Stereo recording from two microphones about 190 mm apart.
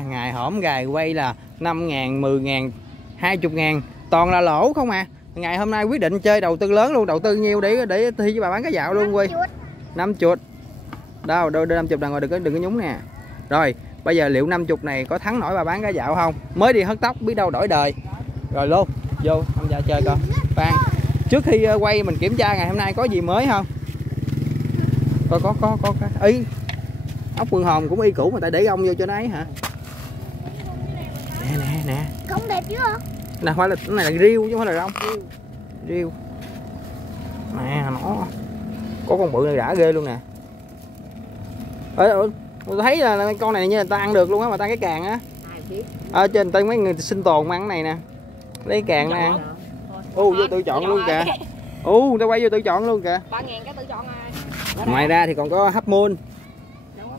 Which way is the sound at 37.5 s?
10° right (ahead or behind).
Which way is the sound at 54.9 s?
5° right (ahead or behind).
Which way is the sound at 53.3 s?
40° right (ahead or behind).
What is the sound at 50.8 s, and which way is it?
Speech, 40° right (ahead or behind).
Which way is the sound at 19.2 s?
10° right (ahead or behind).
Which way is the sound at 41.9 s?
10° right (ahead or behind).